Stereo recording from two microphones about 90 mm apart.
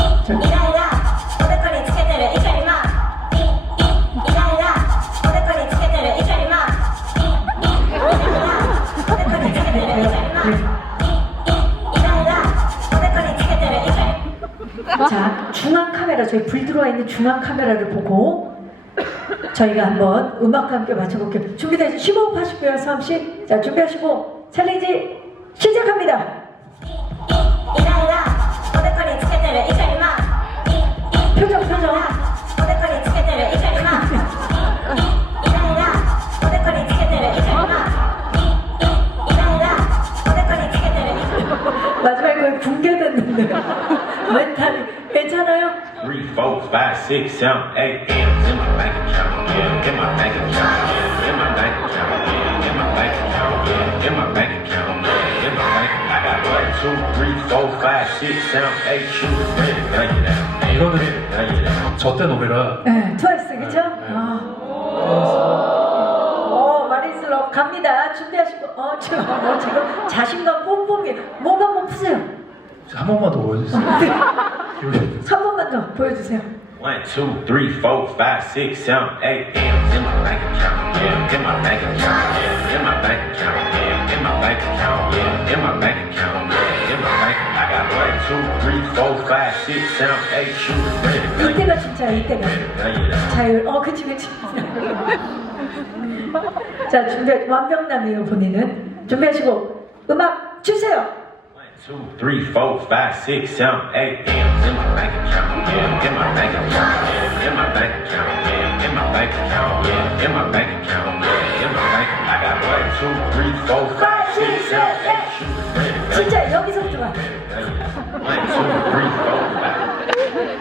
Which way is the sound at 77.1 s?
10° right (ahead or behind).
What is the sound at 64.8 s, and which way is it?
Chant, 15° right (ahead or behind).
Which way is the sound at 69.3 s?
5° right (ahead or behind).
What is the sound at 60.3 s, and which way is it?
Music, 15° right (ahead or behind).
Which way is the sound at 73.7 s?
10° right (ahead or behind).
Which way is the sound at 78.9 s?
20° right (ahead or behind).